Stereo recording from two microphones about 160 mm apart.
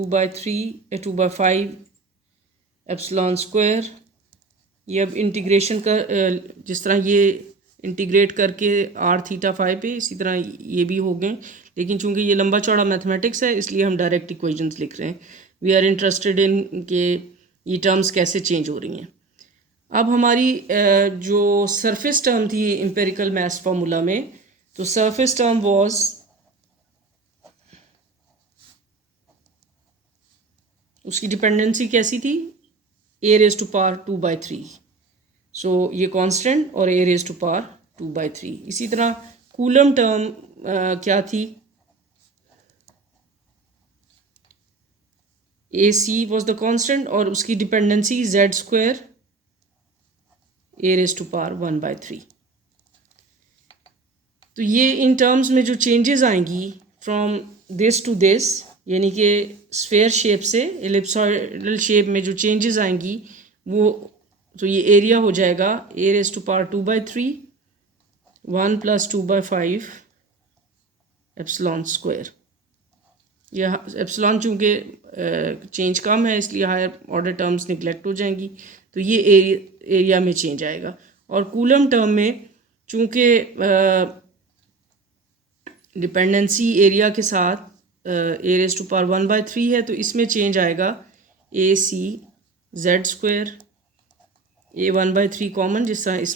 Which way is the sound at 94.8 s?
55° right (ahead or behind).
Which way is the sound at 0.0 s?
45° right (ahead or behind).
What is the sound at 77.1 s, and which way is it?
Speech, 55° right (ahead or behind).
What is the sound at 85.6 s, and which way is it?
Speech, 55° right (ahead or behind).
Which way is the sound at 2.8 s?
40° right (ahead or behind).